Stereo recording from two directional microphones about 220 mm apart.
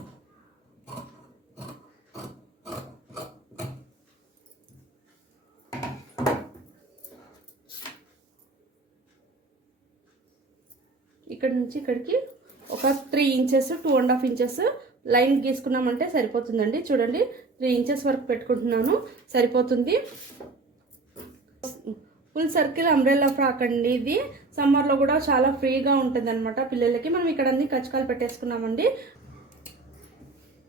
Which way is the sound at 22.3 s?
40° right (ahead or behind).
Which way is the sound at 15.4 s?
40° right (ahead or behind).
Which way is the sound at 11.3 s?
40° right (ahead or behind).